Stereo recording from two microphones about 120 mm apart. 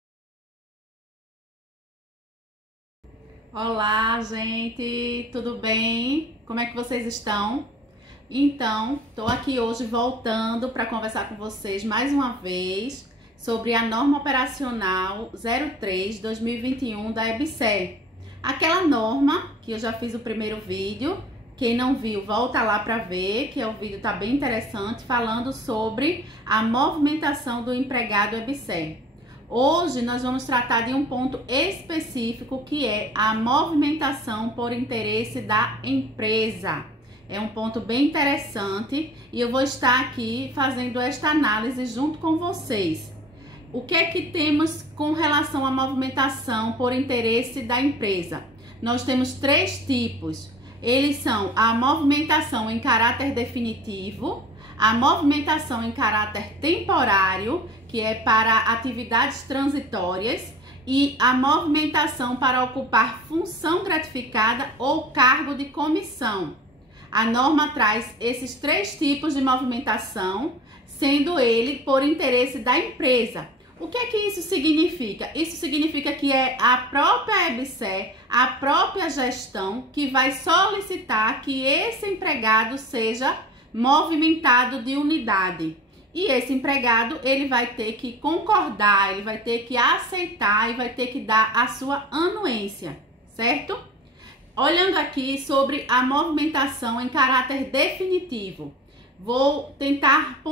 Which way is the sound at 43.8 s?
40° right (ahead or behind).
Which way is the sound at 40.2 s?
40° right (ahead or behind).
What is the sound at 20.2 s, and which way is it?
A woman's voice, 35° right (ahead or behind).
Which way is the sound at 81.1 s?
35° right (ahead or behind).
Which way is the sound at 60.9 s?
35° right (ahead or behind).